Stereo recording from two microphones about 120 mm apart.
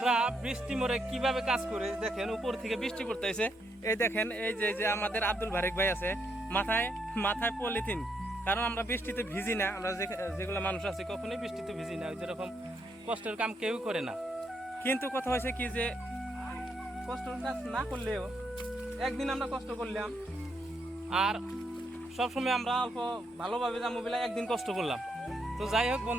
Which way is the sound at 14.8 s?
20° left (ahead or behind).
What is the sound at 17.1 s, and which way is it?
A man's voice, 5° right (ahead or behind).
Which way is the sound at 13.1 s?
10° right (ahead or behind).